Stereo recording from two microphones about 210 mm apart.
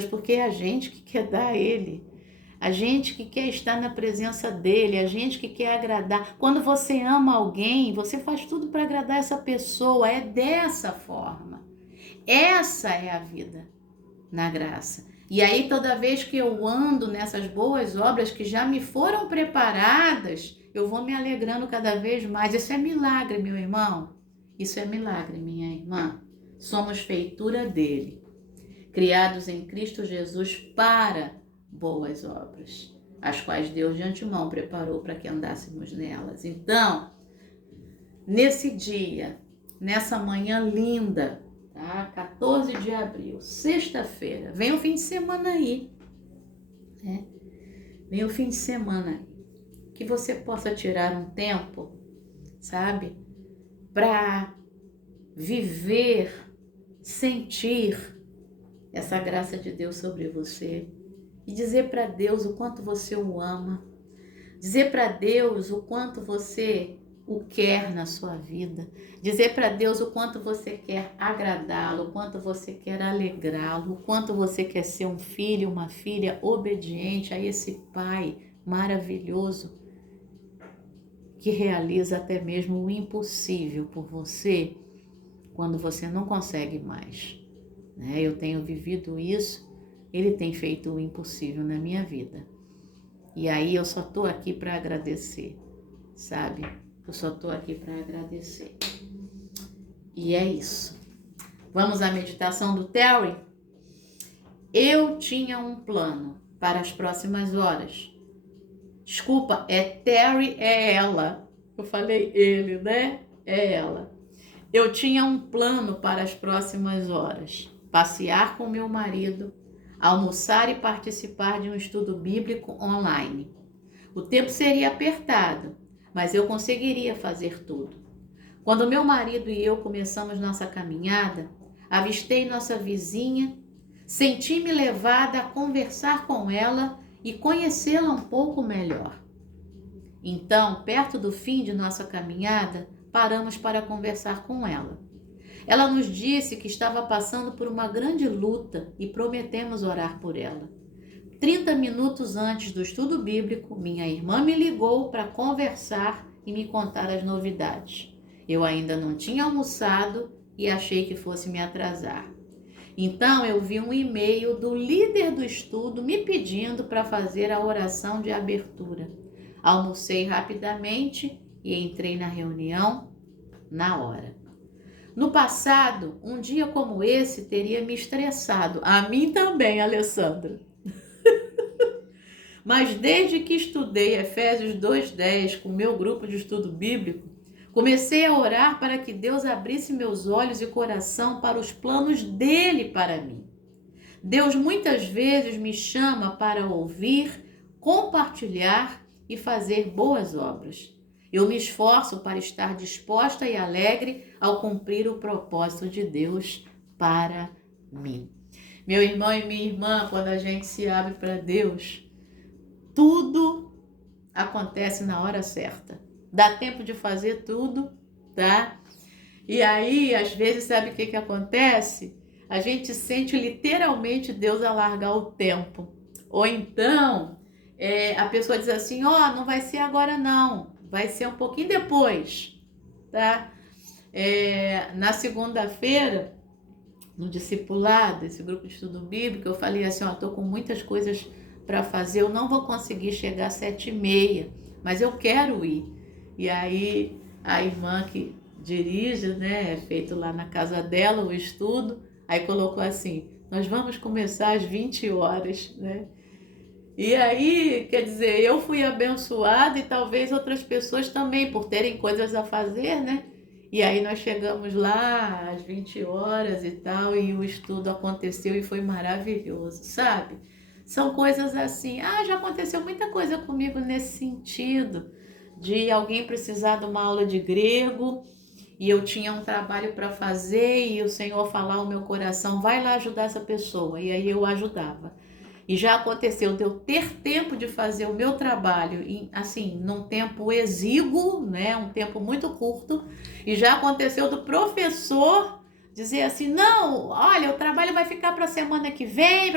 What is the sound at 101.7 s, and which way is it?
Speech, 45° right (ahead or behind).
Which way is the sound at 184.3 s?
45° right (ahead or behind).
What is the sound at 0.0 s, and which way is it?
A woman's voice, 45° right (ahead or behind).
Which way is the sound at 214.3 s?
50° right (ahead or behind).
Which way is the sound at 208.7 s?
40° right (ahead or behind).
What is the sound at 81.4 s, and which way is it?
Speech, 40° right (ahead or behind).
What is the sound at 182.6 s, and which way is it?
Speech, 40° right (ahead or behind).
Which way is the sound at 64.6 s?
50° right (ahead or behind).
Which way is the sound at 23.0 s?
45° right (ahead or behind).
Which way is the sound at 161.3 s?
40° right (ahead or behind).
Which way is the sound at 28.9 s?
50° right (ahead or behind).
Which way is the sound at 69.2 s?
40° right (ahead or behind).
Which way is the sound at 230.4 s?
40° right (ahead or behind).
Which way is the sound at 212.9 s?
35° right (ahead or behind).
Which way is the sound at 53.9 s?
45° right (ahead or behind).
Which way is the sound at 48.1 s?
50° right (ahead or behind).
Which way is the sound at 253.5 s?
40° right (ahead or behind).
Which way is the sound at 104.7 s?
40° right (ahead or behind).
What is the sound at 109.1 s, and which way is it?
Speech, 40° right (ahead or behind).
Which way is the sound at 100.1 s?
55° right (ahead or behind).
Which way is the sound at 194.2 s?
45° right (ahead or behind).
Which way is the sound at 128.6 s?
40° right (ahead or behind).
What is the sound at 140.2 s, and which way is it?
A woman's voice, 45° right (ahead or behind).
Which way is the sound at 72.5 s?
55° right (ahead or behind).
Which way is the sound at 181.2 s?
45° right (ahead or behind).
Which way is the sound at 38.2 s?
45° right (ahead or behind).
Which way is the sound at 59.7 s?
50° right (ahead or behind).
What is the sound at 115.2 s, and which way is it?
A woman's voice, 45° right (ahead or behind).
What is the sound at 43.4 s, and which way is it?
Speech, 55° right (ahead or behind).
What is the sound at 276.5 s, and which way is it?
A woman's voice, 40° right (ahead or behind).